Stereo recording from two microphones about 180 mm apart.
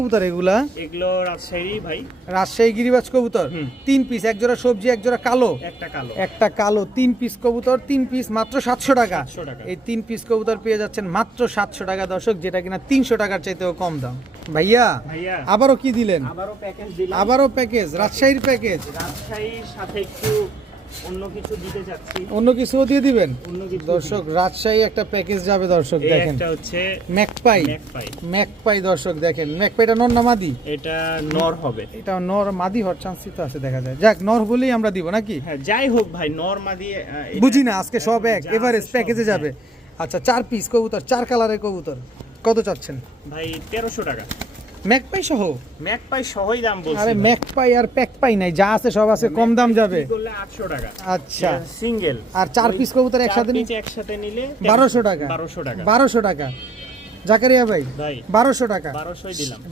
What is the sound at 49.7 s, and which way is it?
Speech, 10° right (ahead or behind).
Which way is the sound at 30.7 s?
50° left (ahead or behind).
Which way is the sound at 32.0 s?
5° left (ahead or behind).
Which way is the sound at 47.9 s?
15° right (ahead or behind).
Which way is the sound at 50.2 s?
65° left (ahead or behind).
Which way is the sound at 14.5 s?
15° right (ahead or behind).